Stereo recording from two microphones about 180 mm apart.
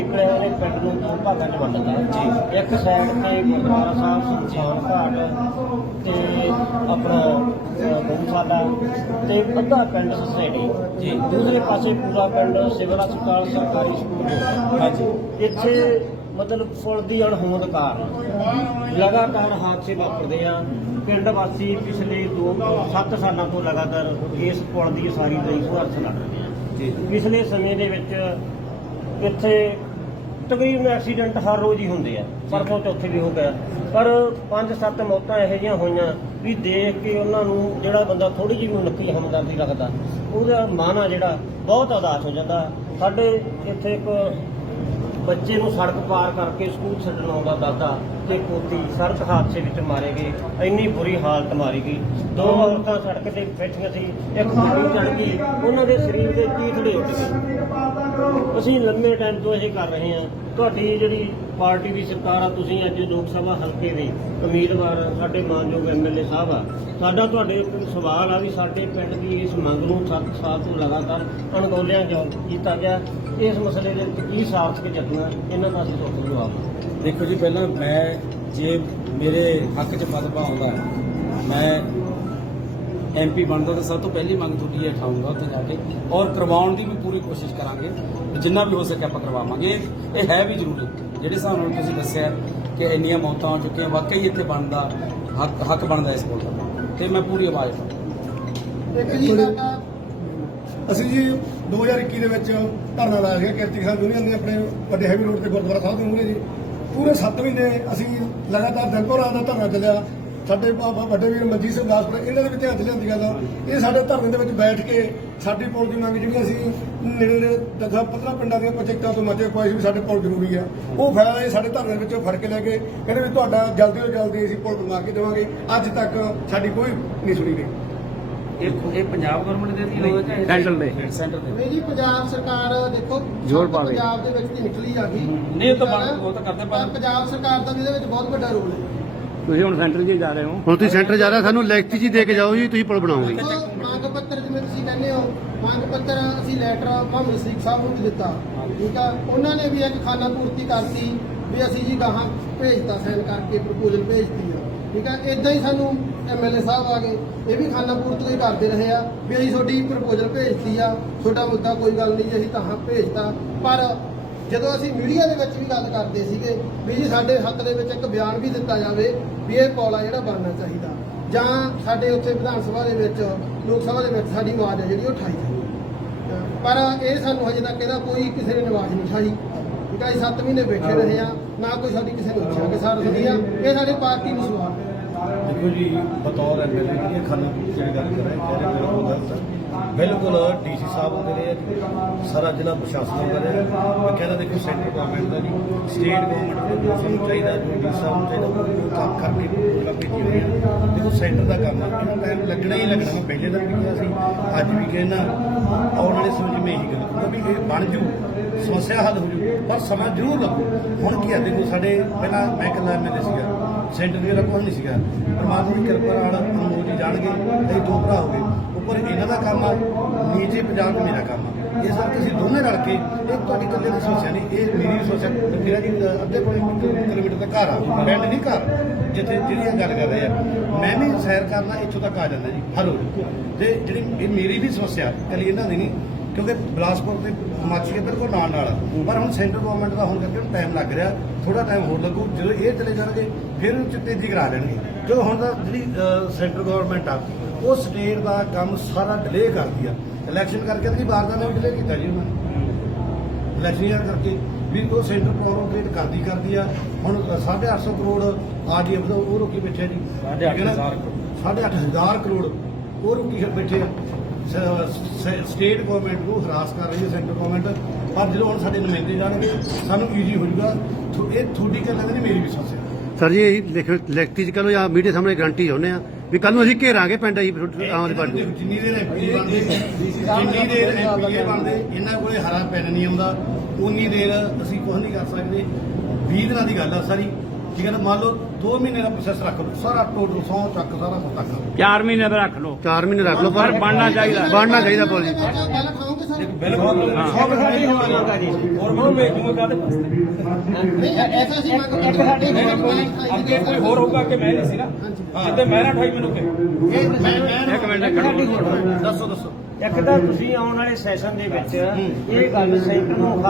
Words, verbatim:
ਪਿੰਡ ਨੂੰ ਦੋ ਭਾਗਾਂ 'ਚ ਵੰਡਦਾ ਜੀ। ਇੱਕ ਸਾਈਡ ਤੇ ਗੁਰਦੁਆਰਾ ਸਾਹਿਬ ਸ਼ਮਸ਼ਾਨ ਘਾਟ ਤੇ ਆਪਣਾ ਗਊਸ਼ਾਲਾ ਤੇ ਅੱਧਾ ਪਿੰਡ ਸੁਸਾਇਟੀ ਜੀ, ਦੂਸਰੇ ਪਾਸੇ ਪੂਰਾ ਪਿੰਡ ਸਿਵਲ ਹਸਪਤਾਲ ਸਰਕਾਰੀ ਸਕੂਲ। ਹਾਂਜੀ, ਇੱਥੇ ਮਤਲਬ ਪੁਲ ਦੀ ਅਣਹੋਂਦ ਕਾਰਨ ਲਗਾਤਾਰ ਹਾਦਸੇ ਵਾਪਰਦੇ ਆ। ਪਿੰਡ ਵਾਸੀ ਪਿਛਲੇ ਦੋ ਸੱਤ ਸਾਲਾਂ ਤੋਂ ਲਗਾਤਾਰ ਇਸ ਪੁਲ ਦੀ ਉਸਾਰੀ ਲਈ ਸੰਘਰਸ਼ ਲੜ ਰਹੇ ਆ। ਪਿਛਲੇ ਸਮੇਂ ਦੇ ਵਿੱਚ ਇੱਥੇ ਤਕਰੀਬਨ ਐਕਸੀਡੈਂਟ ਹਰ ਰੋਜ਼ ਹੀ ਹੁੰਦੇ ਆ, ਪਰਸੋਂ ਚੌਥੇ ਵੀ ਹੋ ਗਿਆ, ਪਰ ਪੰਜ ਸੱਤ ਮੌਤਾਂ ਇਹੋ ਜਿਹੀਆਂ ਹੋਈਆਂ ਵੀ ਦੇਖ ਕੇ ਉਹਨਾਂ ਨੂੰ ਜਿਹੜਾ ਬੰਦਾ ਥੋੜ੍ਹੀ ਜਿਹੀ ਮਨੁੱਖੀ ਹਮਦਰਦੀ ਰੱਖਦਾ ਉਹਦਾ ਮਨ ਆ ਜਿਹੜਾ ਬਹੁਤ ਉਦਾਸ ਹੋ ਜਾਂਦਾ। ਸਾਡੇ ਇੱਥੇ ਇੱਕ ਬੱਚੇ ਨੂੰ ਸੜਕ ਪਾਰ ਕਰਕੇ ਸਕੂਲ ਛੱਡਣ ਆਉਂਦਾ ਦਾਦਾ ਤੇ ਪੋਤੀ ਸੜਕ ਹਾਦਸੇ ਵਿੱਚ ਮਾਰੇ ਗਏ। ਇੰਨੀ ਬੁਰੀ ਹਾਲਤ ਮਾਰੀ ਗਈ। ਦੋ ਔਰਤਾਂ ਸੜਕ ਤੇ ਬੈਠੀਆਂ ਸੀ, ਇੱਕ ਕੁੜੀ ਚੜ ਗਈ, ਉਹਨਾਂ ਦੇ ਸਰੀਰ ਦੇ ਚੀਥੜੇ ਉੱਡ ਗਏ। ਅਸੀਂ ਲੰਮੇ ਟਾਈਮ ਤੋਂ ਇਹ ਕਰ ਰਹੇ ਹਾਂ। ਤੁਹਾਡੀ ਜਿਹੜੀ ਪਾਰਟੀ ਦੀ ਸਰਕਾਰ ਆ, ਤੁਸੀਂ ਅੱਜ ਲੋਕ ਸਭਾ ਹਲਕੇ ਦੇ ਉਮੀਦਵਾਰ ਸਾਡੇ ਮਾਨਯੋਗ ਐਮ ਐਲ ਏ ਸਾਹਿਬ ਆ, ਸਾਡਾ ਤੁਹਾਡੇ ਸਵਾਲ ਆ ਵੀ ਸਾਡੇ ਪਿੰਡ ਦੀ ਇਸ ਮੰਗ ਨੂੰ ਸੱਤ ਸਾਲ ਤੋਂ ਲਗਾਤਾਰ ਅਣਗੌਲਿਆਂ ਕੀਤਾ ਗਿਆ। ਇਸ ਮਸਲੇ ਦੇ ਕੀ ਸਾਰਥਕ ਜਤਨ ਇਹਨਾਂ ਦਾ ਅਸੀਂ ਤੁਹਾਨੂੰ ਜਵਾਬ। ਦੇਖੋ ਜੀ, ਪਹਿਲਾਂ ਮੈਂ ਜੇ ਮੇਰੇ ਹੱਕ 'ਚ ਮਤਬਾ ਆਉਂਦਾ ਮੈਂ ਐਮ ਪੀ ਬਣਦਾ ਤਾਂ ਸਭ ਤੋਂ ਪਹਿਲੀ ਮੰਗ ਤੁਹਾਡੀ ਇਹ ਉਠਾਊਂਗਾ ਉੱਥੇ ਜਾ ਕੇ, ਔਰ ਕਰਵਾਉਣ ਦੀ ਵੀ ਪੂਰੀ ਕੋਸ਼ਿਸ਼ ਕਰਾਂਗੇ, ਜਿੰਨਾ ਵੀ ਹੋ ਸਕੇ ਆਪਾਂ ਕਰਵਾਵਾਂਗੇ। ਇਹ ਹੈ ਵੀ ਜ਼ਰੂਰੀ ਜਿਹੜੇ ਹਿਸਾਬ ਨਾਲ ਤੁਸੀਂ ਦੱਸਿਆ ਕਿ ਇੰਨੀਆਂ ਮੌਤਾਂ ਹੋ ਚੁੱਕੀਆਂ, ਵਾਕਈ ਇੱਥੇ ਬਣਦਾ ਹੱਕ ਹੱਕ ਬਣਦਾ ਇਸ ਕੋਲ ਦਾ, ਤੇ ਮੈਂ ਪੂਰੀ ਆਵਾਜ਼ ਅਸੀਂ ਜੀ ਦੋ ਹਜ਼ਾਰ ਇੱਕੀ ਦੇ ਵਿੱਚ ਧਰਨਾ ਲਾਇਆ ਗਿਆ ਕਿਰਤੀ ਕਿਸਾਨ ਯੂਨੀਅਨ ਨੇ ਆਪਣੇ ਵੱਡੇ ਹੈਵੀ ਰੋਡ ਤੇ ਗੁਰਦੁਆਰਾ ਸਾਹਿਬ ਦੇ ਮੂਹਰੇ ਜੀ। ਪੂਰੇ ਸੱਤ ਮਹੀਨੇ ਅਸੀਂ ਲਗਾਤਾਰ ਦਿਨ ਤੋਂ ਰਾਤ ਦਾ ਧਰਨਾ ਚੱਲਿਆ। ਸਾਡੇ ਵੱਡੇ ਵੀਰ ਮਨਜੀਤ ਸਿੰਘ ਦਾਸਪੁਰ ਇਹਨਾਂ ਦੇ ਵੀ ਧਿਆਨ 'ਚ ਲਿਆਂਦੀ ਗੱਲ, ਇਹ ਸਾਡੇ ਧਰਨੇ ਦੇ ਵਿੱਚ ਬੈਠ ਕੇ ਸਾਡੀ ਪੁਲ ਦੀ ਮੰਗ ਜਿਹੜੀ ਅਸੀਂ ਨੇੜੇ ਦਸਾਂ ਪੰਦਰਾਂ ਪਿੰਡਾਂ ਦੀਆਂ ਪ੍ਰੋਜੈਕਟਾਂ ਤੋਂ ਮਤੇ ਕੋਈ ਵੀ ਸਾਡੇ ਪੁਲ ਜ਼ਰੂਰੀ ਆ, ਉਹ ਫਾਇਦਾ ਇਹ ਸਾਡੇ ਧਰਨੇ ਵਿੱਚ ਫੜ ਕੇ ਲੈ ਕੇ ਕਹਿੰਦੇ ਵੀ ਤੁਹਾਡਾ ਜਲਦੀ ਤੋਂ ਜਲਦੀ ਅਸੀਂ ਪੁਲ ਬਣਾ ਕੇ ਦੇਵਾਂਗੇ। ਅੱਜ ਤੱਕ ਸਾਡੀ ਕੋਈ ਨਹੀਂ ਸੁਣੀ ਗਈ। ਇਹ ਪੰਜਾਬ ਗਵਰਨਮੈਂਟ ਦੇ ਦੀ ਸੈਂਟਰ ਦੇ ਸੈਂਟਰ ਦੇ ਨਹੀਂ ਜੀ, ਪੰਜਾਬ ਸਰਕਾਰ ਦੇਖੋ ਜੋਰ ਪਾਵੇ ਪੰਜਾਬ ਦੇ ਵਿੱਚ ਨਿਕਲੀ ਆ ਗਈ ਨਹੀਂ ਤਾਂ ਉਹ ਤਾਂ ਕਰਦੇ, ਪਰ ਪੰਜਾਬ ਸਰਕਾਰ ਦਾ ਇਹਦੇ ਵਿੱਚ ਬਹੁਤ ਵੱਡਾ ਰੋਲ ਹੈ। ਤੁਸੀਂ ਹੁਣ ਸੈਂਟਰ 'ਚ ਜਾ ਰਹੇ ਹੋ, ਹੁਣ ਤੁਸੀਂ ਸੈਂਟਰ ਜਾ ਰਹੇ, ਸਾਨੂੰ ਲਿਖਤੀ ਜੀ ਦੇ ਕੇ ਜਾਓ ਜੀ ਤੁਸੀਂ ਪੁਲ ਬਣਾਓਗੇ। ਮੰਗ ਪੱਤਰ ਜਿਵੇਂ ਤੁਸੀਂ ਕਹਿੰਦੇ ਹੋ, ਮੰਗ ਪੱਤਰ ਅਸੀਂ ਲੈਟਰ ਮੁਹੰਮਦ ਸਦੀਕ ਸਾਹਿਬ ਨੂੰ ਦਿੱਤਾ, ਠੀਕ ਆ, ਉਹਨਾਂ ਨੇ ਵੀ ਇੱਕ ਖਾਨਾ ਪੂਰਤੀ ਕਰਤੀ ਵੀ ਅਸੀਂ ਜੀ ਗਾਹਾਂ ਭੇਜਤਾ, ਸਾਈਨ ਕਰਕੇ ਪ੍ਰਪੋਜ਼ਲ ਭੇਜਤੀ ਆ, ਠੀਕ ਆ। ਇਦਾਂ ਹੀ ਸਾਨੂੰ ਐਮ ਐਲ ਏ ਸਾਹਿਬ ਆ ਗਏ, ਇਹ ਵੀ ਖਾਨਾ ਪੂਰਤੀ ਕਰਦੇ ਰਹੇ ਆ ਵੀ ਅਸੀਂ ਤੁਹਾਡੀ ਪ੍ਰਪੋਜ਼ਲ ਭੇਜਤੀ ਆ, ਤੁਹਾਡਾ ਮੁੱਦਾ ਕੋਈ ਗੱਲ ਨਹੀਂ ਜੀ ਅਸੀਂ ਤਾਂ ਭੇਜਤਾ। ਪਰ ਜਦੋਂ ਅਸੀਂ ਮੀਡੀਆ ਦੇ ਵਿੱਚ ਵੀ ਗੱਲ ਕਰਦੇ ਸੀਗੇ ਵੀ ਜੀ ਸਾਡੇ ਹੱਕ ਦੇ ਵਿੱਚ ਇੱਕ ਬਿਆਨ ਵੀ ਦਿੱਤਾ ਜਾਵੇ ਵੀ ਇਹ ਪੁਲ ਆ ਜਿਹੜਾ ਬਣਨਾ ਚਾਹੀਦਾ, ਜਾਂ ਸਾਡੇ ਉੱਥੇ ਵਿਧਾਨ ਸਭਾ ਦੇ ਵਿੱਚ ਲੋਕ ਸਭਾ ਦੇ ਵਿੱਚ ਸਾਡੀ ਆਵਾਜ਼ ਹੈ ਜਿਹੜੀ ਉਹ ਉਠਾਈ ਜਾਵੇ। ਪਰ ਇਹ ਸਾਨੂੰ ਹਜੇ ਤੱਕ ਇਹਦਾ ਕੋਈ ਕਿਸੇ ਨੇ ਨਿਵਾਜ ਨਹੀਂ ਛਾਈ। ਠੀਕ ਹੈ ਜੀ, ਸੱਤ ਮਹੀਨੇ ਬੈਠੇ ਰਹੇ ਆ, ਨਾ ਕੋਈ ਸਾਡੀ ਕਿਸੇ ਨੂੰ ਪੁੱਛਿਆ ਕਿ ਸਰ ਵਧੀਆ ਇਹ ਸਾਡੀ ਪਾਰਟੀ ਨੂੰ ਸਵਾਲ। देखो जी, बतौर एम एल ए खाना गल कर रहे कह रहे मेरा गलत बिल्कुल डी सी साहब दे रहे सारा जिला प्रशासन कर रहे मैं कहना देखो सेंटर गौरमेंट का जी स्टेट गौरमेंट को चाहिए जो डी सी साहब चाहिए काम करके भेजी हुई है। देखो सेंटर का काम है टाइम लगना ही लगना। मैं पहले दिन भी कहा अज भी कहना आने वाले समय में यही गल भी बन जू समस्या हल हो जू पर समय जरूर लगू। हुण की है देखो साढ़े पहला मैं कला एम एल ए सेंटर मेरा कुछ नहीं सीगा, परमात्मा की कृपा अनमोल जी जान गए अभी दो भरा हो गए उपर इन्हों का काम नीचे पंजाब मेरा काम है। इस करके असं दोनों रल के एक तो कल्ले की समस्या नहीं, ये मेरी समस्या मेरा जी अद्धे पौने किलोमीटर का घर आ पिंड नहीं घर जिथे जी गल कर रहे हैं। मैं भी सैर करना इतों तक आ जाता जी हर रोज तो जी मेरी भी समस्या कल इन्हों की नहीं क्योंकि बिलासपुर से हिमाचल इधर को नाल नाल पर हम सेंट्रल गौरमेंट का होने करके टाइम लग रहा, थोड़ा टाइम होर लगू। जो ये चले जाएंगे फिर तेजी करा लेंगे जो हम जी सेंट्रल गौरमेंट आ वो स्टेट का काम सारा डिले कर दिया। इलैक्शन करके जी बार का डिले किया जी उन्होंने इलैक्शन करके भी वो सेंटर प्रोग्रेट कर दी कर दी है। हम साढ़े अठ सौ करोड़ आ डी एफ वो रोकी बैठे जी साढ़े अठ हज़ार करोड़ वो रोकी बैठे स्टेट गौरमेंट को हरास कर रही है सेंट्रल गौरमेंट। पर जो हम साढ़े नुमाइंदे जाएंगे सानू ईजी होगा। ये थोड़ी गल नहीं मेरी भी समस्या सर जी लिखती च करो या मीडिया सामने गारंटी चाहते हैं भी कल अं घेरांगे पिंड आम आदमी पार्टी जिन्नी देर एम पी बनते जिन्नी देर एम पी ए बनते इन्होंने को हरा पेन नहीं आता उन्नी देर असी कुछ नहीं कर सकते। भी दिन की गल है सारी ठीक है ना, मान लो दो महीने का प्रोसैस रख लो सारा टोटल सौ तक सारा कुछ तक चार महीने का रख लो चार महीने रख लो पर बनना चाहिए बनना चाहिए पॉलिसी बिल्कुल एक तो तुसीं आने वाले सैशन दे विच ये गल सेंटर नूं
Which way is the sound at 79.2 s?
20° left (ahead or behind).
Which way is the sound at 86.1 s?
25° left (ahead or behind).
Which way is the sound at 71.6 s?
25° left (ahead or behind).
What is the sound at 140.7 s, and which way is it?
A man's voice, centre (ahead or behind).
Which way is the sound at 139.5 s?
15° right (ahead or behind).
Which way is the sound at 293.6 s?
5° right (ahead or behind).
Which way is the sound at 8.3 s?
25° left (ahead or behind).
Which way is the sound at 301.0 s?
30° left (ahead or behind).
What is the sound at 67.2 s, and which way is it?
A man's voice, 30° left (ahead or behind).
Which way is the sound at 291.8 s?
Centre (ahead or behind).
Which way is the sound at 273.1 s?
10° left (ahead or behind).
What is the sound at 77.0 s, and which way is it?
Speech, 20° left (ahead or behind).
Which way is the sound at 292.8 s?
10° left (ahead or behind).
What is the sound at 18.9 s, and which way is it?
A man's voice, 30° left (ahead or behind).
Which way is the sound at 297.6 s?
20° left (ahead or behind).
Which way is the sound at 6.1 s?
25° left (ahead or behind).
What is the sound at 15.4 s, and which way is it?
A man's voice, 25° left (ahead or behind).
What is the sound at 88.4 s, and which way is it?
Speech, 25° left (ahead or behind).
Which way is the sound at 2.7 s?
25° left (ahead or behind).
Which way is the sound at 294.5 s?
15° left (ahead or behind).